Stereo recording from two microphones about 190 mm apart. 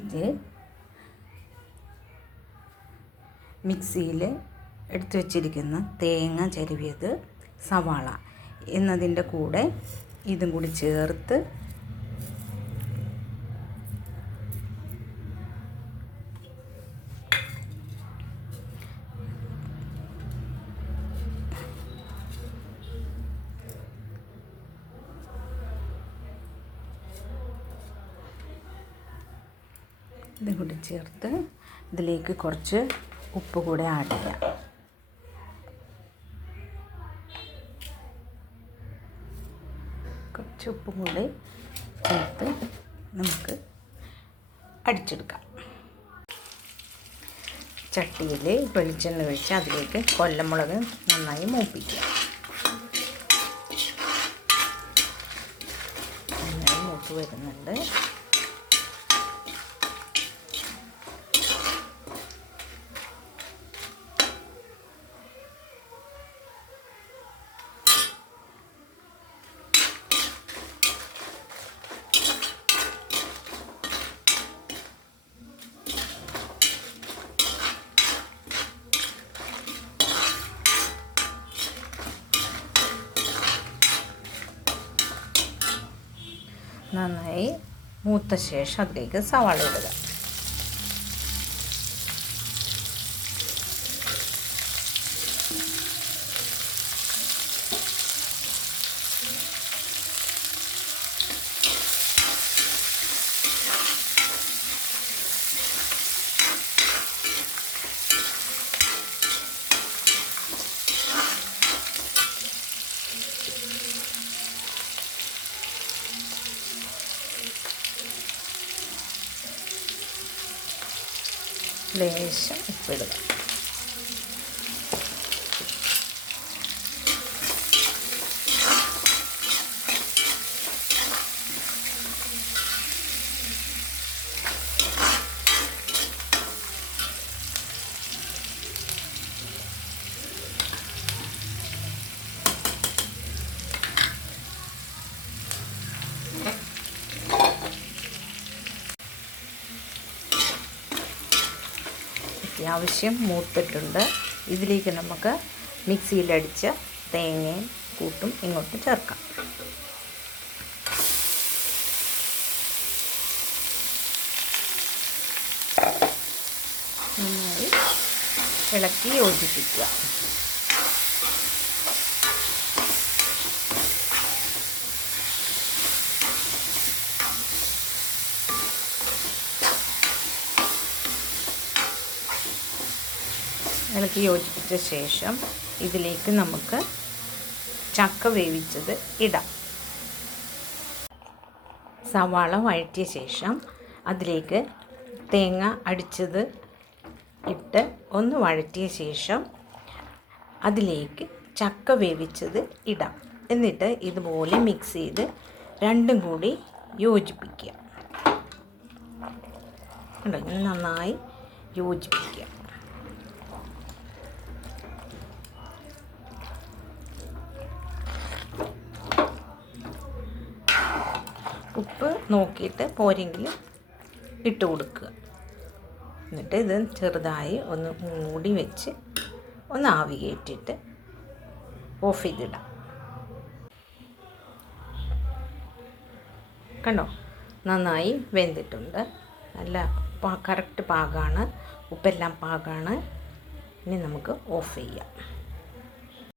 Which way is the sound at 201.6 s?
Centre (ahead or behind).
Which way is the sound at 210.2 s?
5° right (ahead or behind).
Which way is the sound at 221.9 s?
5° right (ahead or behind).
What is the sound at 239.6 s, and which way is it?
Speech, 5° left (ahead or behind).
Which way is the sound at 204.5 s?
Centre (ahead or behind).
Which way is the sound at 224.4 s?
Centre (ahead or behind).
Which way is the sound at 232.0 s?
Centre (ahead or behind).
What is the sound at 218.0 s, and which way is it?
Music, 25° right (ahead or behind).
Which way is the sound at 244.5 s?
5° left (ahead or behind).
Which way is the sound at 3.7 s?
20° left (ahead or behind).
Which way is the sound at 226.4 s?
Centre (ahead or behind).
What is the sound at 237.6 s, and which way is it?
Speech, 5° left (ahead or behind).